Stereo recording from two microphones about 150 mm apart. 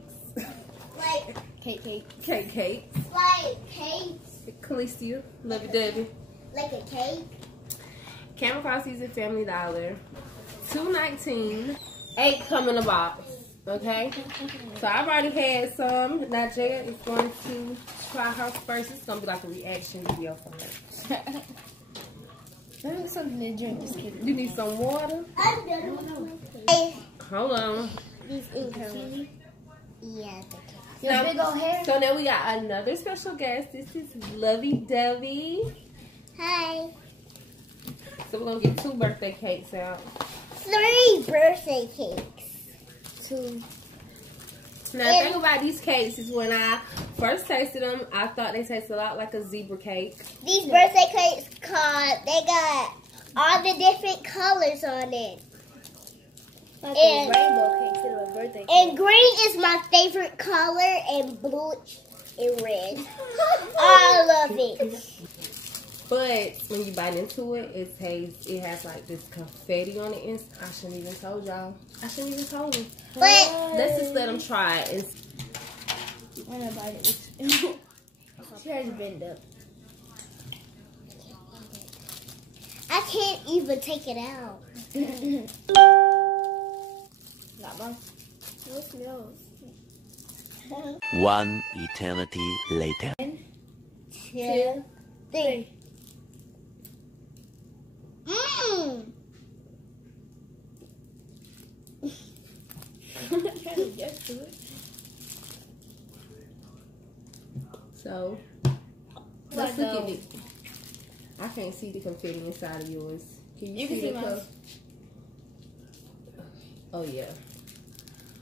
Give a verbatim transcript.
Like cake cake. Cake cake. Like cakes. Calicia, Lovey Dovey. Like a cake. Camel Crossings at Family Dollar. two nineteen. Eight come in a box. Okay? So I've already had some. Now Jaya is going to try her first. It's gonna be like a reaction video for her. I need something to drink. Just kidding. You need some water? I'm done. Hold on. This is her. Yeah, your so, big old hair. So now we got another special guest. This is Lovey Dovey. Hi. So we're gonna get two birthday cakes out. Three birthday cakes. Two. Now the thing about these cakes is when I first tasted them, I thought they tasted a lot like a zebra cake. These birthday cakes called, they got all the different colors on it. Like and, a rainbow cake instead of a birthday cake. And green is my favorite color, and blue and red. I love it. But when you bite into it, it tastes, it has like this confetti on it. And I shouldn't even told y'all. I shouldn't even told them. But let's just let them try it. And I'm gonna bite it. She has bend up. I can't even take it out. Got mine. No smells. One eternity later. One, two, three. Mmm. Trying to get to it. So let's look at it. I can't see the confetti inside of yours. Can you, you see, can see the mine? Oh yeah.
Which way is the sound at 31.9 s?
15° left (ahead or behind).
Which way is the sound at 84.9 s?
15° right (ahead or behind).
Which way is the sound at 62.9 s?
25° left (ahead or behind).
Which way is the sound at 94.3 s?
Centre (ahead or behind).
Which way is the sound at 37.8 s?
25° left (ahead or behind).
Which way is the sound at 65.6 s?
20° left (ahead or behind).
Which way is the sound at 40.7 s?
5° right (ahead or behind).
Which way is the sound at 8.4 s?
15° left (ahead or behind).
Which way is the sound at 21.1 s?
20° right (ahead or behind).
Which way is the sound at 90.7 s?
Centre (ahead or behind).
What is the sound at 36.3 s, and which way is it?
Child singing, 5° right (ahead or behind).